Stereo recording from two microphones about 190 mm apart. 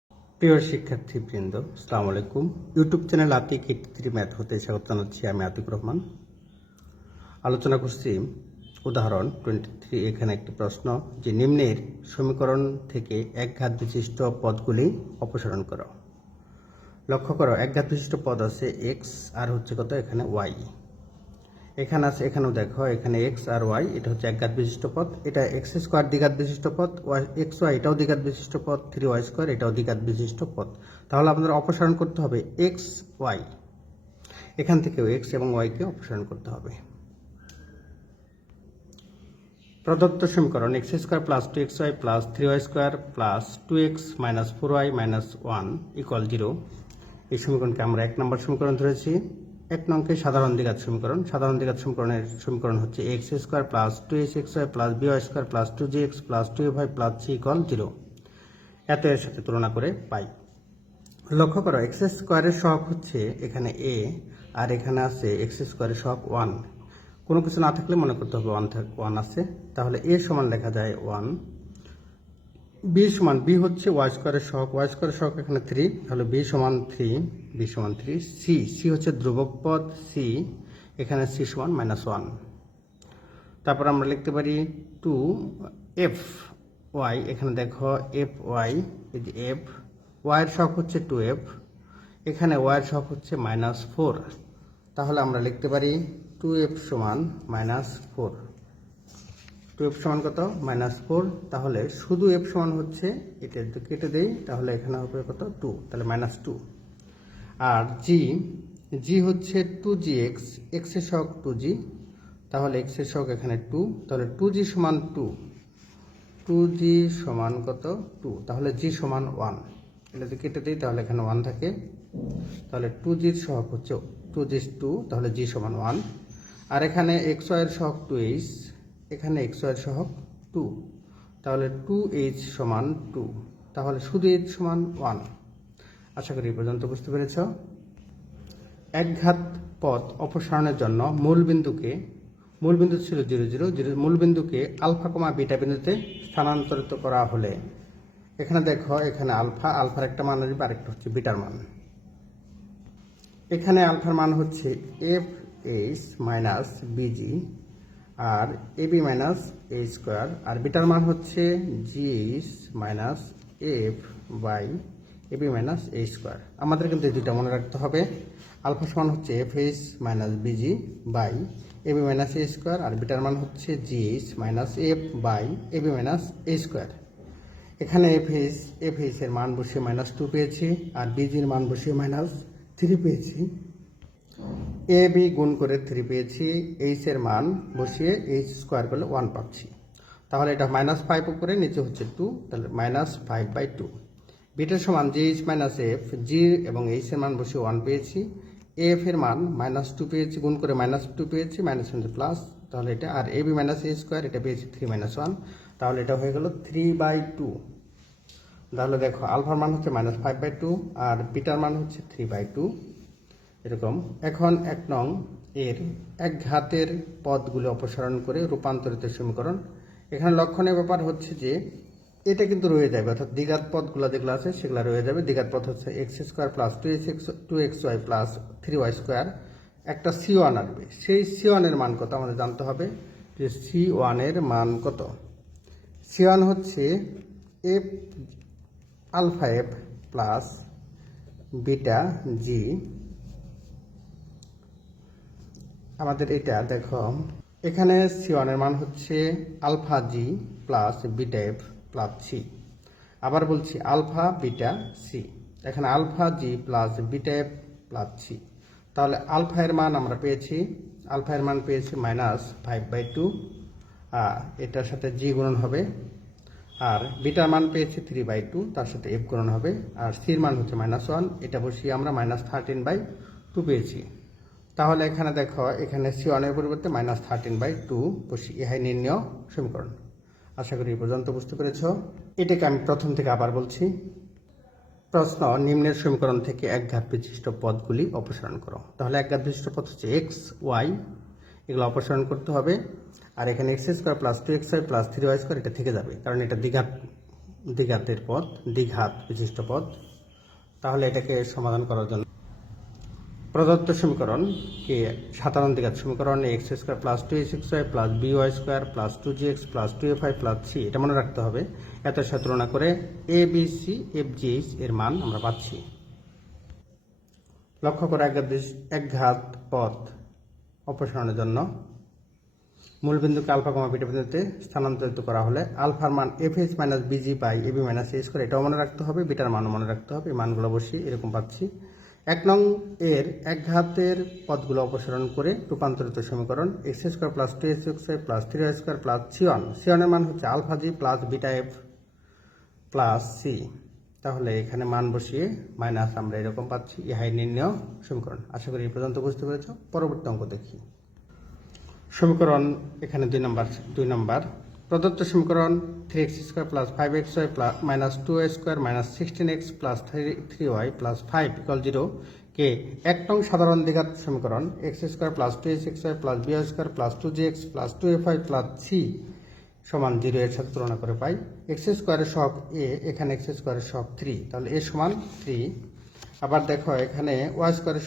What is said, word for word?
প্রিয় শিক্ষার্থীবৃন্দ, আসসালামু আলাইকুম। YouTube channel Atik three math হতে স্বাগত জানাচ্ছি। আমি আতিকুর রহমান। আলোচনা করছি উদাহরণ টোয়েন্টি থ্রি। এখানে একটি প্রশ্ন যে নিম্নের সমীকরণ থেকে এক ঘাত বিশিষ্ট পদগুলি অপসারণ করো। লক্ষ্য করো, এক ঘাত বিশিষ্ট পদ আছে এক্স আর হচ্ছে কত এখানে ওয়াই। এখানে আছে, এখানেও দেখো এখানে এক্স আর ওয়াই, এটা হচ্ছে এক ঘাত বিশিষ্ট পদ। এটা এক্স স্কোয়ার দ্বিঘাত বিশিষ্ট পদ, ওয়াই এক্স ওয়াই এটাও দ্বিঘাত বিশিষ্ট পদ, থ্রি ওয়াই স্কোয়ার এটাও দ্বিঘাত বিশিষ্ট পদ। তাহলে আপনাদের অপসারণ করতে হবে এক্স ওয়াই, এখান থেকেও এক্স এবং ওয়াইকে অপসারণ করতে হবে। প্রদত্ত সমীকরণ x square plus two x Y plus three Y square plus two x minus four Y minus one equal zero. এই সমীকরণকে আমরা এক নম্বর সমীকরণ ধরেছি। এক নংকে সাধারণ দ্বিঘাত সমীকরণ। সাধারণ দ্বিঘাত সমীকরণের সমীকরণ হচ্ছে x square plus two x x Y plus B Y square plus two জি x plus two Y plus C equal zero. এত এর সাথে তুলনা করে পাই। লক্ষ্য করো, এক্স স্কোয়ারের সহগ হচ্ছে এখানে এ আর এখানে আছে এক্স স্কোয়ারের সহগ ওয়ান। কোনো কিছু না থাকলে মনে করতে হবে ওয়ান ওয়ান আছে। তাহলে এ সমান লেখা যায় ওয়ান, বি সমান বি হচ্ছে ওয়াই স্কোয়ারের সহগ, ওয়াই স্কোয়ারের সহগ এখানে থ্রি, তাহলে বি সমান থ্রি, বি সমান থ্রি। সি সি হচ্ছে ধ্রুবক পদ সি, এখানে সি সমান মাইনাস ওয়ান। তারপর আমরা লিখতে পারি টু এফ ওয়াই, এখানে দেখো এফ ওয়াই, এই যে এফ ওয়াইয়ের সহগ হচ্ছে টু এফ, এখানে ওয়াইয়ের সহগ হচ্ছে মাইনাস ফোর। তাহলে আমরা লিখতে পারি টু এফ সমান মাইনাস ফোর। টু এফ সমান কত? Minus four. তাহলে শুধু এফ সমান হচ্ছে, এটা কেটে দেই, তাহলে এখানে হবে কত? টু, তাহলে মাইনাস টু। আর জি জি হচ্ছে টু জি এক্স, এক্সের সহগ টু জি, তাহলে এক্সের সহগ এখানে টু, তাহলে টু জি সমান টু, টু জি সমান কত? টু, তাহলে জি সমান ওয়ান। এটা কেটে দিই, তাহলে এখানে ওয়ান থাকে, তাহলে টু জির সহগ হচ্ছে টু জি টু, তাহলে জি সমান ওয়ান। আর এখানে এক্স ওয়াইয়ের সহগ টু এইচ, এখানে এক্স ওয়াইয়ের সহগ টু, তাহলে টু এইচ সমান টু, তাহলে শুধু এইচ সমান ওয়ান। আশা করি এই পর্যন্ত বুঝতে পেরেছ। একঘাত পদ অপসারণের জন্য মূল বিন্দুকে, মূল বিন্দু ছিল জিরো জিরো জিরো, মূল বিন্দুকে আলফা কমা বিটা বিন্দুতে স্থানান্তরিত করা হলে এখানে দেখো এখানে আলফা, আলফার একটা মান আসবে, আরেকটা হচ্ছে বিটার মান। এখানে আলফার মান হচ্ছে F H minus busy R A B minus A square, R bitter মান হচ্ছে G H minus F by A B minus A square. আমাদের কিন্তু এই দুইটা মনে রাখতে হবে। আলফা সমান হচ্ছে F H minus busy by A B minus A square, R bitter মান হচ্ছে G H minus F by A B minus A square. এখানে এফ এইচ এফ এইচ এর মান বসিয়ে মাইনাস টু পেয়েছি, আর বিজির মান বসিয়ে মাইনাস থ্রি পেয়েছি, এ বি গুণ করে থ্রি পেয়েছি, এইচ এর মান বসিয়ে এইচ স্কোয়ার করলে ওয়ান পাচ্ছি। তাহলে এটা মাইনাস ফাইভ উপরে, নিচে হচ্ছে টু, তাহলে minus five by two. Bitter সমান জি এইচ মাইনাস এফ, জি এবং এইচ এর মান বসিয়ে ওয়ান পেয়েছি, এফ এর মান মাইনাস টু পেয়েছি, গুণ করে মাইনাস টু পেয়েছি, মাইনাস প্লাস, তাহলে এটা, আর A B minus A square এটা পেয়েছি থ্রি মাইনাস ওয়ান, তাহলে এটা হয়ে গেল থ্রি বাই টু। তাহলে দেখো আলফার মান হচ্ছে minus five by two R bitter মান হচ্ছে থ্রি বাই টু এরকম। এখন এক নং এর এক ঘাতের পদগুলো অপসারণ করে রূপান্তরিত সমীকরণ। এখানে লক্ষণীয় ব্যাপার হচ্ছে যে এটা কিন্তু রয়ে যাবে, অর্থাৎ দ্বিঘাত পদগুলো যেগুলো আছে সেগুলো রয়ে যাবে। দ্বিঘাত পদ হচ্ছে x square plus two x two x Y plus three Y square. একটা সি ওয়ান আসবে, সেই সি ওয়ানের মান কত আমাদের জানতে হবে যে সি ওয়ানের মান কত। সি ওয়ান হচ্ছে F alpha F plus beta জি। আমাদের এটা দেখো এখানে সি ওয়ানের মান হচ্ছে alpha G plus beta F plus C. আবার বলছি আলফা বিটা সি, এখানে alpha G plus beta F plus C. তাহলে আলফা এর মান আমরা পেয়েছি, আলফা এর মান পেয়েছি মাইনাস ফাইভ বাই টু, আর এটার সাথে জি গুণন হবে। আর বিটার মান পেয়েছি থ্রি বাই টু, তার সাথে এফ গুণন হবে। আর সির মান হচ্ছে মাইনাস ওয়ান, এটা বসিয়ে আমরা মাইনাস থার্টিন বাই টু পেয়েছি। তাহলে এখানে দেখো এখানে সি ওয়ানের পরিবর্তে মাইনাস থার্টিন বাই টু বসি, ইহাই নির্ণয় সমীকরণ। আশা করি এই পর্যন্ত বুঝতে পেরেছ। এটাকে আমি প্রথম থেকে আবার বলছি। প্রশ্ন, নিম্নের সমীকরণ থেকে একঘাত বিশিষ্ট পদগুলি অপসারণ করো। তাহলে একঘাত বিশিষ্ট পদ হচ্ছে এক্স ওয়াই, এগুলো অপসারণ করতে হবে। আর এখানে x square plus two x Y plus three Y square এটা থেকে যাবে, কারণ এটা দ্বিঘাত দ্বিঘাতের পদ, দ্বিঘাত বিশিষ্ট পদ। তাহলে এটাকে সমাধান করার জন্য প্রদত্ত সমীকরণকে সাধারণ দ্বিঘাত সমীকরণ x square plus two x Y plus B Y square plus two G x plus two F I plus C, এটা মনে রাখতে হবে। এত সাথে তুলনা করে A B C F G H এর মান আমরা পাচ্ছি। লক্ষ্য করে একঘাত একঘাত পদ অপসারণের জন্য মূলবিন্দুকে আলফা কমা বিটা বিন্দুতে স্থানান্তরিত করা হলে আলফার মান F H minus busy by A B minus A square, এটাও মনে রাখতে হবে। বিটার মানও মনে রাখতে হবে। এই মানগুলো বসিয়ে এরকম পাচ্ছি। এক নং এর একঘাতের পদগুলো অপসারণ করে রূপান্তরিত সমীকরণ x square plus two x Y plus three Y square plus C one. C ওয়ানের মান হচ্ছে alpha G plus beta F plus C. তাহলে এখানে মান বসিয়ে মাইনাস আমরা এরকম পাচ্ছি, ইহাই নির্ণয় সমীকরণ। আশা করি এই পর্যন্ত বুঝতে পেরেছ। পরবর্তী অঙ্ক দেখি। সমীকরণ এখানে দুই নম্বর দুই নম্বর প্রদত্ত সমীকরণ three x square plus five x Y plus minus two Y square minus sixteen x plus three three Y plus five equal zero কে এক নং সাধারণ দ্বিঘাত সমীকরণ x square plus two x x Y plus B Y square plus two G x plus two F I plus C সমান zero এর সাথে তুলনা করে পাই। এক্স স্কোয়ারের সহগ এ, এখানে এক্স স্কোয়ারের সহগ থ্রি, তাহলে এ সমান থ্রি। আবার দেখো এখানে ওয়াই স্কোয়ারের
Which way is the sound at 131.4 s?
5° right (ahead or behind).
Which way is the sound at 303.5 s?
10° right (ahead or behind).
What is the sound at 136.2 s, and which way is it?
A man's voice, 5° right (ahead or behind).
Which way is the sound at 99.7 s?
10° right (ahead or behind).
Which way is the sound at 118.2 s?
10° right (ahead or behind).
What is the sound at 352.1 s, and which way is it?
A man's voice, 10° right (ahead or behind).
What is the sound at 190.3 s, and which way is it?
A man's voice, 10° right (ahead or behind).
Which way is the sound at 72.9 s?
10° right (ahead or behind).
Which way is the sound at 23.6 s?
10° right (ahead or behind).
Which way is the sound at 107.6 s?
5° right (ahead or behind).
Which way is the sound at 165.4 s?
10° right (ahead or behind).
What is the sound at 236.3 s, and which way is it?
A man's voice, 15° right (ahead or behind).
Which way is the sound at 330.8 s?
15° right (ahead or behind).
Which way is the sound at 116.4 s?
10° right (ahead or behind).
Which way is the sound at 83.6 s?
10° right (ahead or behind).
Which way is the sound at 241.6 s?
15° right (ahead or behind).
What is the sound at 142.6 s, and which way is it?
A man's voice, 10° right (ahead or behind).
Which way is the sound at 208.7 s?
10° right (ahead or behind).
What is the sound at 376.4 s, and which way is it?
A man's voice, 5° right (ahead or behind).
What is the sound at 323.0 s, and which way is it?
Speech, 10° right (ahead or behind).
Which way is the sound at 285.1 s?
15° right (ahead or behind).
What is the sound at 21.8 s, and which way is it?
A man's voice, 15° right (ahead or behind).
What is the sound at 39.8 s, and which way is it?
A man's voice, 10° right (ahead or behind).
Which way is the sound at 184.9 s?
10° right (ahead or behind).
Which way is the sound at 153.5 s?
15° right (ahead or behind).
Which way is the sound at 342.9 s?
15° right (ahead or behind).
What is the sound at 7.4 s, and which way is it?
A man's voice, 10° right (ahead or behind).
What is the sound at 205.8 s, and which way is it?
A man's voice, 10° right (ahead or behind).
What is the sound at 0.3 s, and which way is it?
A man's voice, 10° right (ahead or behind).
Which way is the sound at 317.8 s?
10° right (ahead or behind).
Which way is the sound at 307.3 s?
10° right (ahead or behind).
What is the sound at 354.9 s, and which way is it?
A man's voice, centre (ahead or behind).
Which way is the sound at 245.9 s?
15° right (ahead or behind).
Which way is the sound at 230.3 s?
10° right (ahead or behind).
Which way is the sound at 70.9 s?
10° right (ahead or behind).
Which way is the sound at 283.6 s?
15° right (ahead or behind).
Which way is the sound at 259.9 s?
10° right (ahead or behind).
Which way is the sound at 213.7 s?
10° right (ahead or behind).